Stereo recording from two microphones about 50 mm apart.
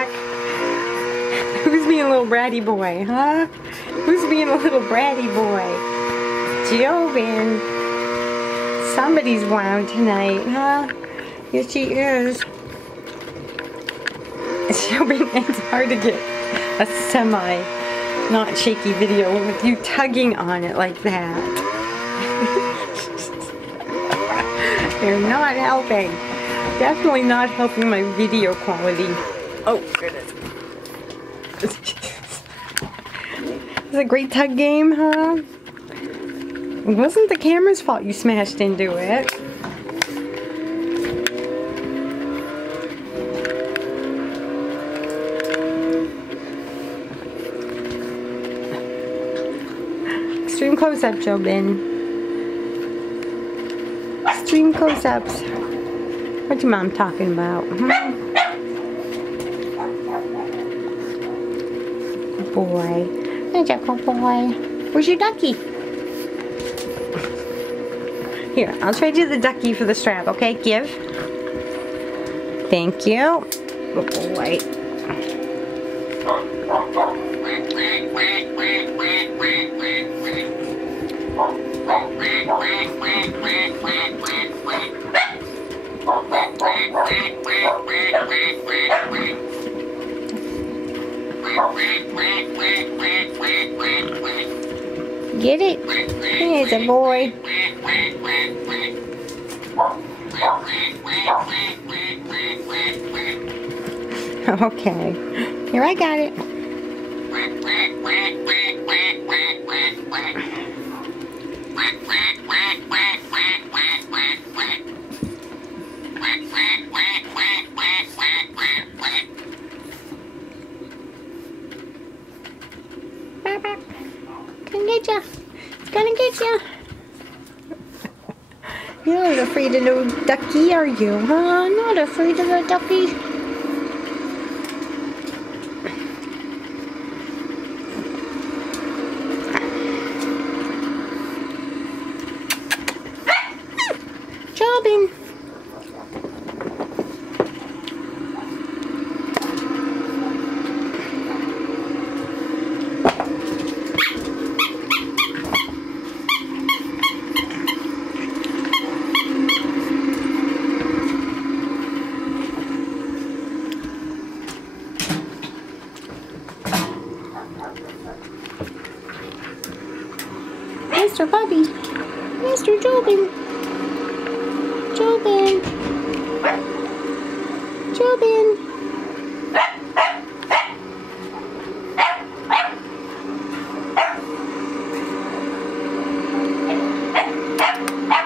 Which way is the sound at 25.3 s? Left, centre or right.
Centre.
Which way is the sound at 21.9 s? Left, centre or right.
Left.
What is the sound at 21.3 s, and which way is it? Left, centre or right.
Speech, left.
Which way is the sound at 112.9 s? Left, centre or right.
Centre.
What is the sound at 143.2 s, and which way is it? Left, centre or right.
Dog, centre.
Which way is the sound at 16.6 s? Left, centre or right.
Centre.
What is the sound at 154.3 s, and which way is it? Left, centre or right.
Dog, left.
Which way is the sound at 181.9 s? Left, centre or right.
Centre.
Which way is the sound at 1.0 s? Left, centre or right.
Left.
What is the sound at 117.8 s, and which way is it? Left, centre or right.
Quack, centre.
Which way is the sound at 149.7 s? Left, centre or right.
Left.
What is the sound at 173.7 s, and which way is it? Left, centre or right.
Vehicle, centre.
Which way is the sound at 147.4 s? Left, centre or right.
Left.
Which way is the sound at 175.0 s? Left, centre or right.
Centre.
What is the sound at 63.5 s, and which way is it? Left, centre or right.
Speech, centre.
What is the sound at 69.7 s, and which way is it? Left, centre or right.
A woman's voice, left.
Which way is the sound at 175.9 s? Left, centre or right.
Left.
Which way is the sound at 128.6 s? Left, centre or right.
Centre.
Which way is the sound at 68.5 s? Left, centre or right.
Centre.